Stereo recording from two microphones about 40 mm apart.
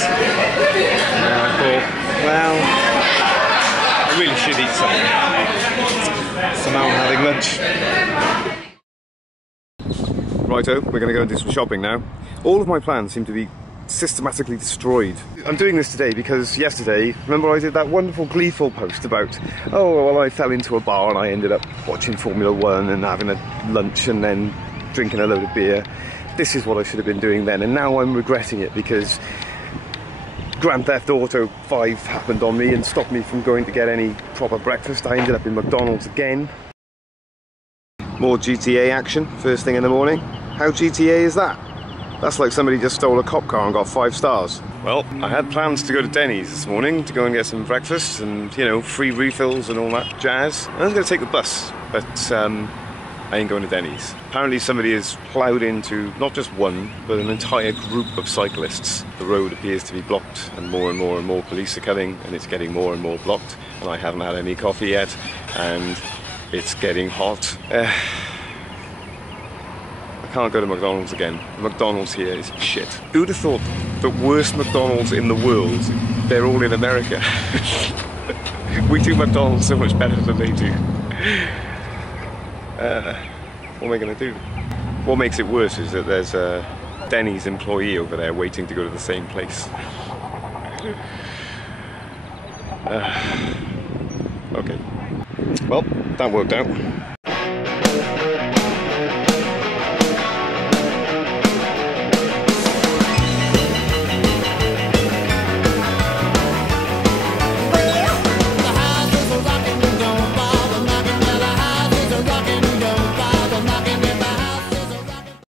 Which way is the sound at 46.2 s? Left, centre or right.
Centre.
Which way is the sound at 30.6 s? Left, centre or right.
Right.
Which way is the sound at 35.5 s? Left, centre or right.
Right.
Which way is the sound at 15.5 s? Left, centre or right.
Right.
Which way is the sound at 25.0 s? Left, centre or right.
Right.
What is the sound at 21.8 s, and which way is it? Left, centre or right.
Speech, right.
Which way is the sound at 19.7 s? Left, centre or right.
Right.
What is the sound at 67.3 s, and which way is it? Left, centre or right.
Speech, centre.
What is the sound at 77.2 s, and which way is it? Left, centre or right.
Speech, centre.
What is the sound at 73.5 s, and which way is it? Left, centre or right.
Speech, left.